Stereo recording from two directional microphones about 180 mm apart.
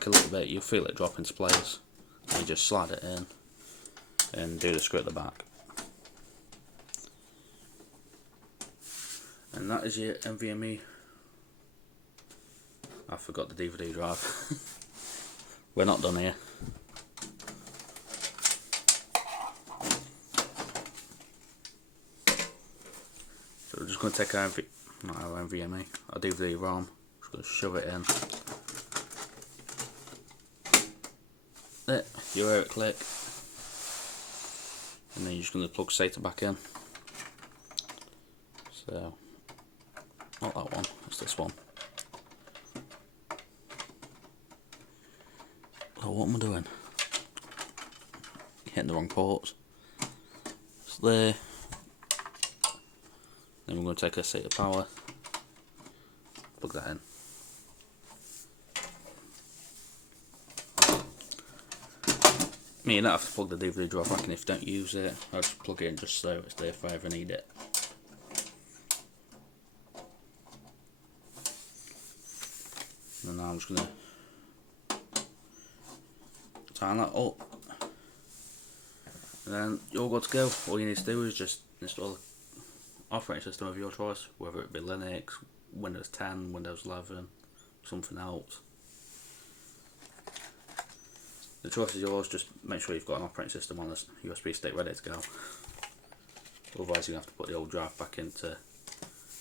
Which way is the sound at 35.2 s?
40° left (ahead or behind).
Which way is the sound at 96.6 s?
40° left (ahead or behind).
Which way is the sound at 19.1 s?
40° right (ahead or behind).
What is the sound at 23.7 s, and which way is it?
Speech, 10° left (ahead or behind).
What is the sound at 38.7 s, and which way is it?
Tick-tock, 30° left (ahead or behind).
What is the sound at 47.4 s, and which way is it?
Typewriter, 40° left (ahead or behind).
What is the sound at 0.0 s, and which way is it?
Speech, 30° left (ahead or behind).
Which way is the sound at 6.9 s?
30° left (ahead or behind).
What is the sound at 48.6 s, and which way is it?
Speech, 45° left (ahead or behind).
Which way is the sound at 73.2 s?
40° left (ahead or behind).